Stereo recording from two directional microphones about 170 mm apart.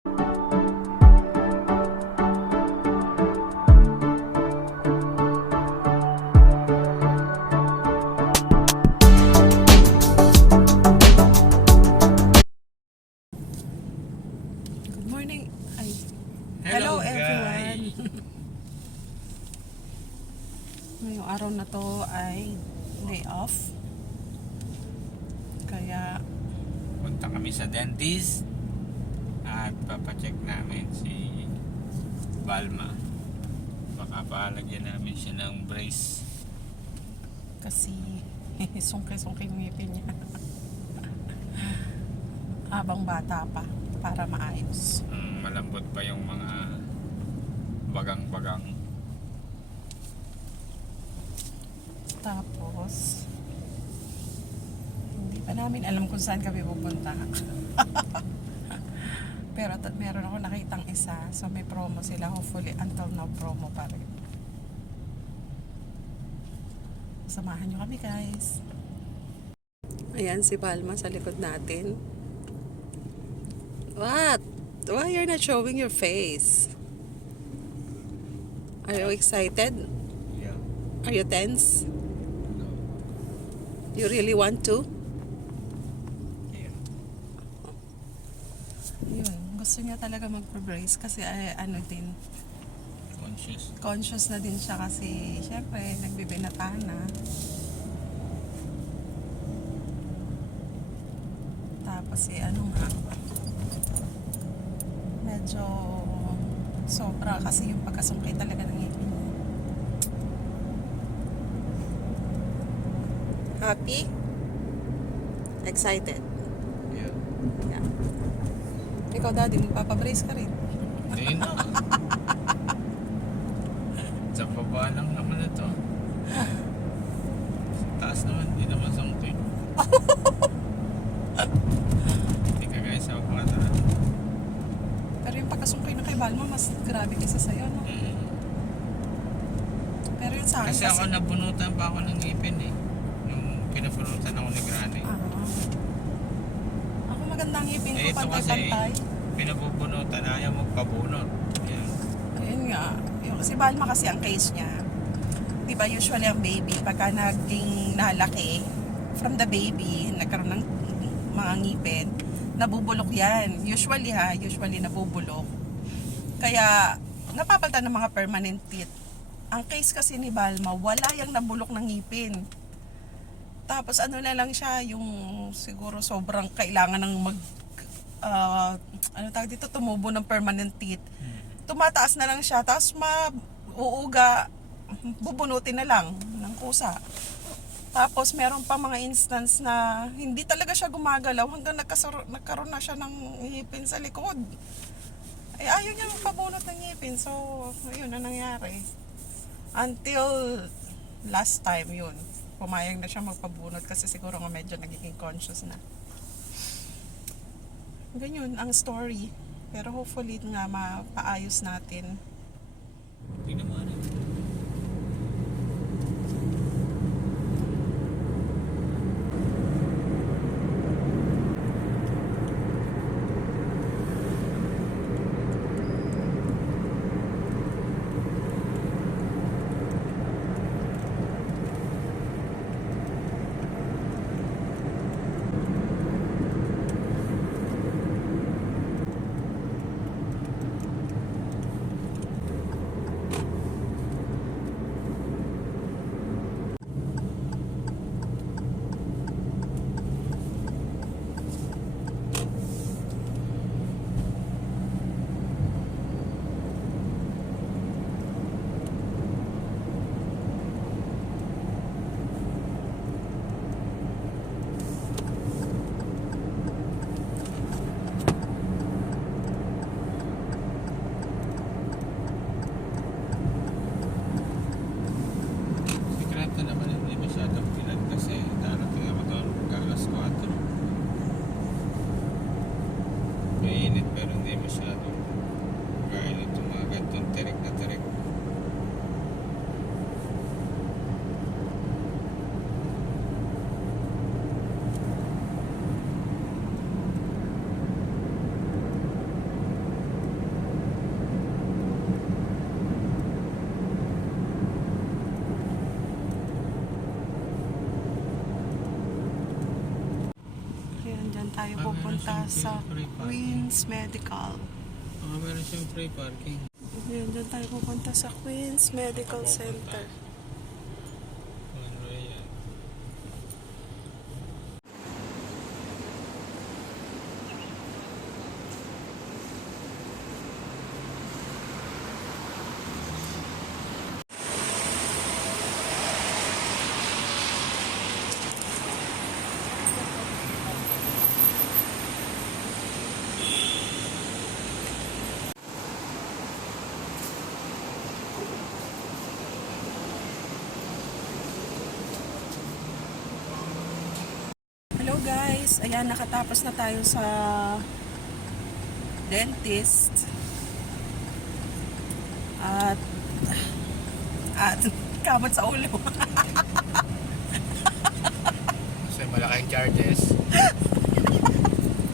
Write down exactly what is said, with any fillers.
Ngayong araw na to ay day off, kaya punta kami sa dentist at papacheck namin si Balma. Baka palagyan namin siya ng brace kasi sungki-sungki yung ngipin niya habang bata pa, para maayos. Mm, malambot pa yung mga bagang-bagang. Tapos hindi pa namin alam kung saan kami pupunta pero at meron ako nakitang isa, so may promo sila, hopefully until now promo pa rin. Samahan nyo kami guys. Ayan si Balma sa likod natin. What? Why you're not showing your face? Are you excited? Yeah. Are you tense? You really want to? Yeah. Yun, gusto niya talaga mag-brace kasi ay, ano din, conscious. Conscious na din siya kasi syempre nagbibinata na. Tapos eh ano nga, medyo sobra kasi yung pagkasungkay talaga ng ngipin. Happy? Excited? Yeah. Yeah. Ikaw daddy, magpapabrace ka rin? Hindi na. Sa baba lang naman ito. Sa taas naman, hindi naman sungkit. Hindi ka guys sa baba na. Pero yung pagkasungkay na kay Balma, mas grabe kaysa sa'yo, no? Mm. Pero yun sa akin kasi... Kasi ako nabunutan pa ako ng ngipin eh. Pinapunutan ako ni Granny. Ah. Ako magandang ngipin ko, eh, pantay-pantay. Pinapupunutan, ayaw magpabunot. Ayan. Ayun nga. Yung, si Balma kasi ang case niya, di ba usually ang baby, pagka naging nalaki, from the baby, nagkaroon ng mga ngipin, nabubulok yan. Usually ha, usually nabubulok. Kaya, napapalitan ng mga permanent teeth. Ang case kasi ni Balma, wala yung nabulok ng ngipin. Tapos ano na lang siya, yung siguro sobrang kailangan ng mag, uh, ano tawag dito, tumubo ng permanent teeth. Tumataas na lang siya, tapos mauuga, bubunutin na lang ng kusa. Tapos meron pa mga instance na hindi talaga siya gumagalaw hanggang nagkaroon na siya ng ngipin sa likod. Eh, ayaw niya magpabunot ng ngipin. So, yun na nangyari. Until last time yun. Pumayag na siya magpabunot kasi siguro nga medyo nagiging conscious na. Ganyan ang story. Pero hopefully nga mapaayos natin. Tingnan mo ano. Mainit pero hindi masyado kaya ito mga gantong tirik na tirik. Tayo pupunta sa Queen's Medical. Ah, meron siyang free parking. Ayan, dyan tayo pupunta sa Queen's Medical Center. Ano yan? Hello guys, ayan nakatapos na tayo sa dentist at at kamot sa ulo. Kasi malaking charges.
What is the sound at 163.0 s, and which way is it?
Speech, 15° right (ahead or behind).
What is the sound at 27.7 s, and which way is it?
Speech, 20° left (ahead or behind).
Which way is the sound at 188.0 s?
25° right (ahead or behind).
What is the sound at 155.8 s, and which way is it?
Speech, 20° right (ahead or behind).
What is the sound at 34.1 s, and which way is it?
Speech, 25° left (ahead or behind).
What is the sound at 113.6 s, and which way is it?
Speech, 25° right (ahead or behind).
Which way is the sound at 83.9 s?
45° right (ahead or behind).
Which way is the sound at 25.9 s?
20° right (ahead or behind).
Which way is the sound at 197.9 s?
20° right (ahead or behind).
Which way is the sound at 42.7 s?
20° right (ahead or behind).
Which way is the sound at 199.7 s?
20° right (ahead or behind).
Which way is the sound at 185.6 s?
20° right (ahead or behind).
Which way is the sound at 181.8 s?
15° right (ahead or behind).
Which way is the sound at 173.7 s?
15° right (ahead or behind).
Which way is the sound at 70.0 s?
35° right (ahead or behind).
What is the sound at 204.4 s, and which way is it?
Speech, 20° right (ahead or behind).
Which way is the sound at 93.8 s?
15° right (ahead or behind).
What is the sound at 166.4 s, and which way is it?
Speech, 15° right (ahead or behind).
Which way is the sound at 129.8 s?
15° right (ahead or behind).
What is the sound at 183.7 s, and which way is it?
Speech, 15° right (ahead or behind).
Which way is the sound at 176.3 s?
20° right (ahead or behind).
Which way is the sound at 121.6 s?
20° right (ahead or behind).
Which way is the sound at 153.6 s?
20° right (ahead or behind).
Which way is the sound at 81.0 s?
35° right (ahead or behind).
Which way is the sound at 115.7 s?
25° right (ahead or behind).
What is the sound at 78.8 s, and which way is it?
Speech, 35° right (ahead or behind).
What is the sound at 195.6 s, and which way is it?
Speech, 20° right (ahead or behind).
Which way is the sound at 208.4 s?
20° right (ahead or behind).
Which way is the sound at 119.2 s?
25° right (ahead or behind).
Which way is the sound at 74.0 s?
35° right (ahead or behind).